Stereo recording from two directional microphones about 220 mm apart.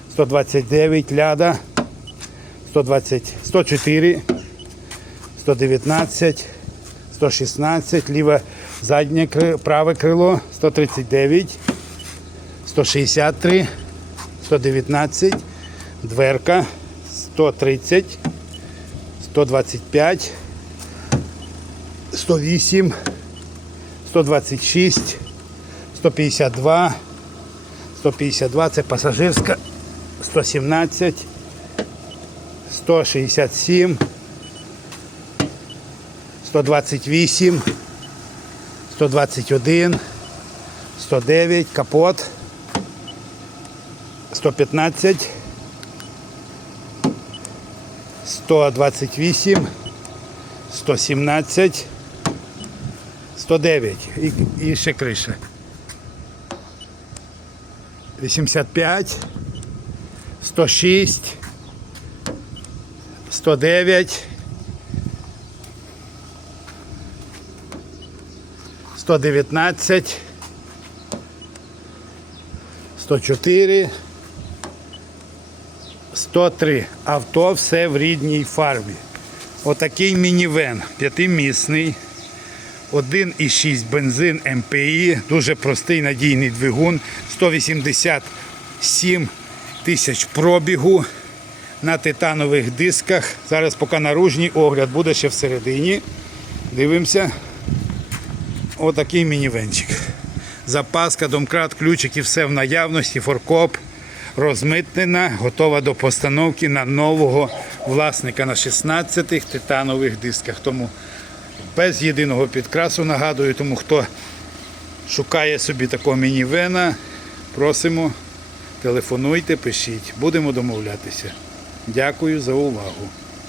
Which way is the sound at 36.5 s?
5° right (ahead or behind).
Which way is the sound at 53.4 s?
Centre (ahead or behind).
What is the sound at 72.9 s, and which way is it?
Speech, 10° right (ahead or behind).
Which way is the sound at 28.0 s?
Centre (ahead or behind).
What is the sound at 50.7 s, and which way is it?
Speech, centre (ahead or behind).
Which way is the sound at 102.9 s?
Centre (ahead or behind).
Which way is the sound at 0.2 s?
5° right (ahead or behind).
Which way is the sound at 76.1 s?
5° right (ahead or behind).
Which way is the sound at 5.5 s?
10° right (ahead or behind).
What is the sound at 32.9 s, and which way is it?
Speech, 5° right (ahead or behind).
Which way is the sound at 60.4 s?
5° right (ahead or behind).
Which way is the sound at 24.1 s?
10° right (ahead or behind).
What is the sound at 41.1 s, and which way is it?
Speech, 5° right (ahead or behind).